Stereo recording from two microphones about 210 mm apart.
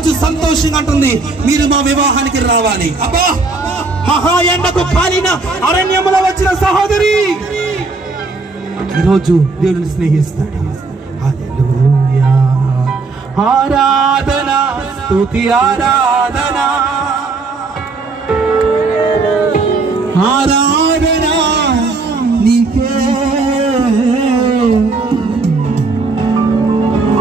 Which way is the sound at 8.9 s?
Centre (ahead or behind).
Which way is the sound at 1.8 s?
60° right (ahead or behind).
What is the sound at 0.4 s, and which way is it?
Speech, 20° left (ahead or behind).